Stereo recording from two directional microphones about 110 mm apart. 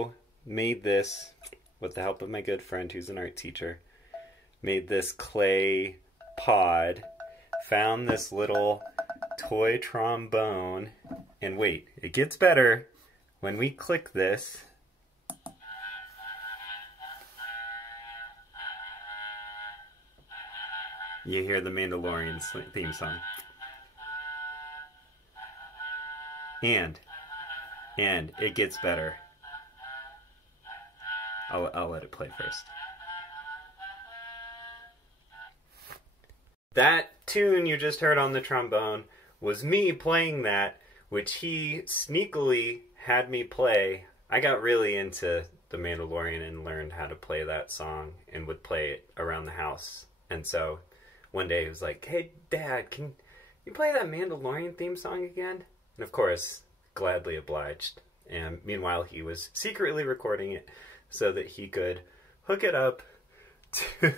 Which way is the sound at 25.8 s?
30° left (ahead or behind).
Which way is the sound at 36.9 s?
10° left (ahead or behind).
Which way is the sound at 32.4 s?
35° left (ahead or behind).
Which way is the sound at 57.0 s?
15° left (ahead or behind).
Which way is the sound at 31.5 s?
40° left (ahead or behind).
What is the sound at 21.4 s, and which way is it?
Speech, 35° left (ahead or behind).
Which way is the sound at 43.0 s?
15° left (ahead or behind).